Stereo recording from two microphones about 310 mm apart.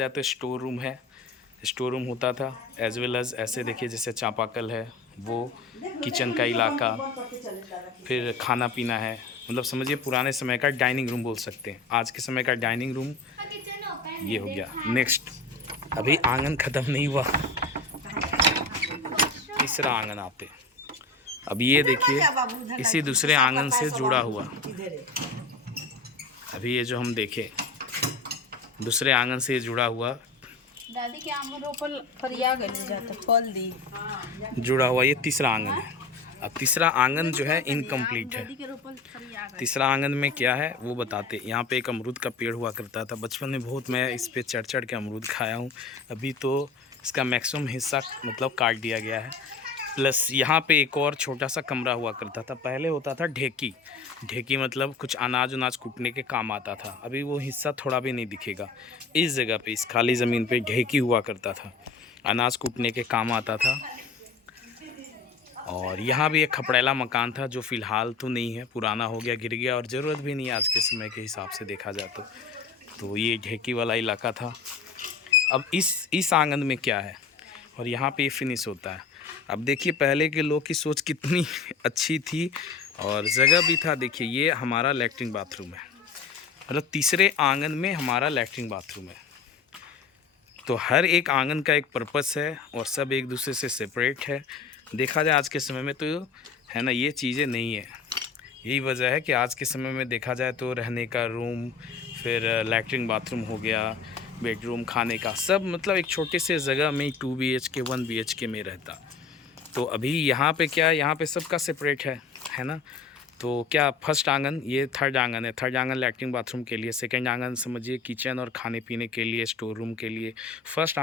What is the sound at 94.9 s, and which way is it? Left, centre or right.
Speech, centre.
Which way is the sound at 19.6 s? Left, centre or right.
Centre.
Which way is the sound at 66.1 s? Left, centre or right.
Centre.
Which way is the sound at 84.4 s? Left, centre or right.
Centre.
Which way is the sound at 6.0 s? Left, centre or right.
Centre.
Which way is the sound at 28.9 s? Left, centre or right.
Centre.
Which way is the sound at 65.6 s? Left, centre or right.
Right.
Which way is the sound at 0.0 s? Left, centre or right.
Centre.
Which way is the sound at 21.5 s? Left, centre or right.
Centre.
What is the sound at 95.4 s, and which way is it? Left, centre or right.
Speech, centre.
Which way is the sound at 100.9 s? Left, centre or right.
Centre.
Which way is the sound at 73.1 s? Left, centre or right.
Centre.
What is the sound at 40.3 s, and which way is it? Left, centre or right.
Speech, centre.